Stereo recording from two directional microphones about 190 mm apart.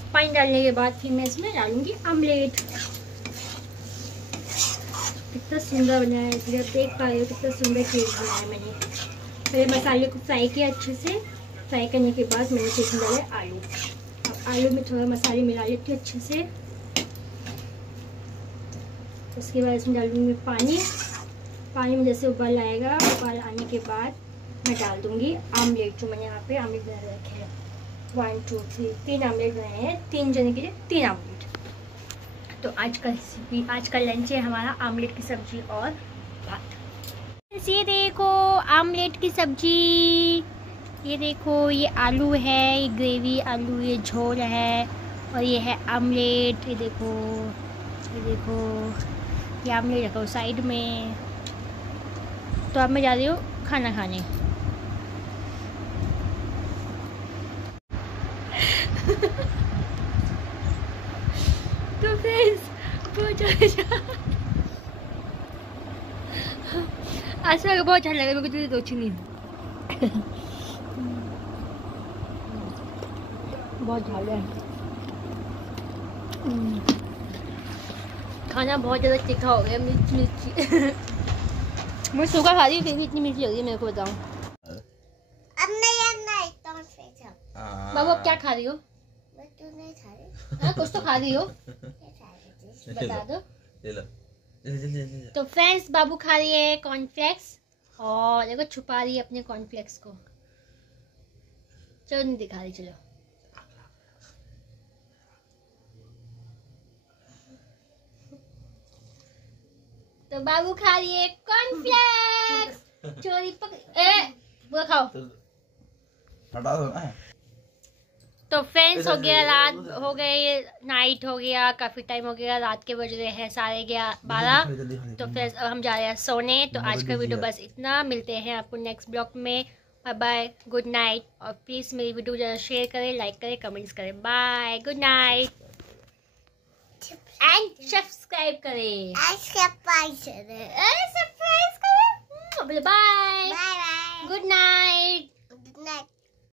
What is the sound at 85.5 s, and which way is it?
Child singing, centre (ahead or behind).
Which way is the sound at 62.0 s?
10° right (ahead or behind).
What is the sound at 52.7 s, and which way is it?
Speech, 5° left (ahead or behind).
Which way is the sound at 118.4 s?
10° right (ahead or behind).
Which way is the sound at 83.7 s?
Centre (ahead or behind).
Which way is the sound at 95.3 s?
30° right (ahead or behind).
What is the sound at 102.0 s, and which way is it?
A woman's voice, 35° right (ahead or behind).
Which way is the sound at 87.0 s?
5° right (ahead or behind).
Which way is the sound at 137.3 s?
15° right (ahead or behind).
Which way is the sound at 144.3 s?
20° right (ahead or behind).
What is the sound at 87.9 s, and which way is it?
A woman's voice, 25° right (ahead or behind).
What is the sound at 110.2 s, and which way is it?
A child's voice, 25° right (ahead or behind).